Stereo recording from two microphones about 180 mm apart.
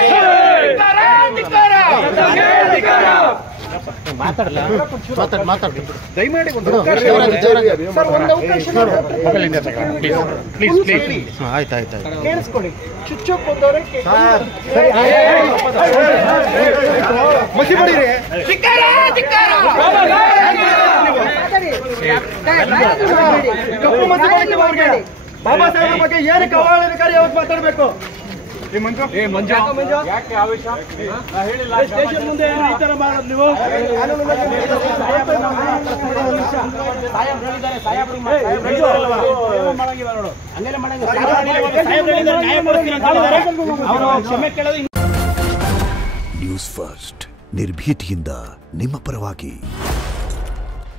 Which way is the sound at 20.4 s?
75° left (ahead or behind).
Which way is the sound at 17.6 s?
80° left.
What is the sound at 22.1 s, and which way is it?
A man's voice, 65° left (ahead or behind).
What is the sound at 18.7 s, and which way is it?
A man's voice, 55° left (ahead or behind).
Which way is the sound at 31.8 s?
40° right (ahead or behind).